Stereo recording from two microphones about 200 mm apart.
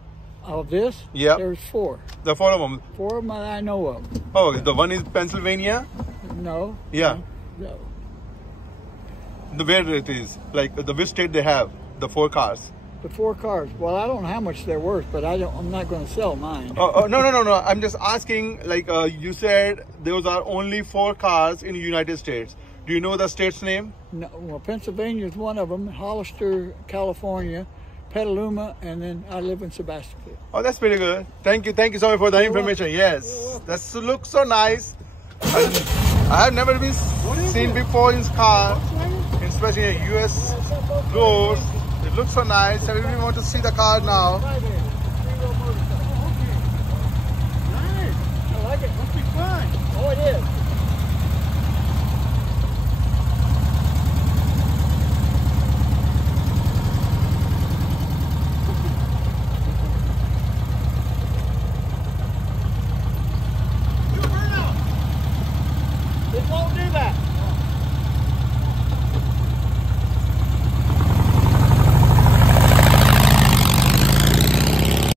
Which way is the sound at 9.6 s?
10° left (ahead or behind).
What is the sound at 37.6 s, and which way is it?
Speech, 5° left (ahead or behind).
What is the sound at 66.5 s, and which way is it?
Vehicle, centre (ahead or behind).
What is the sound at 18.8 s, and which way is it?
Speech, 5° left (ahead or behind).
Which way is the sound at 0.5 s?
Centre (ahead or behind).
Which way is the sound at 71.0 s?
15° right (ahead or behind).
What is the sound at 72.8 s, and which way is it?
Vehicle, centre (ahead or behind).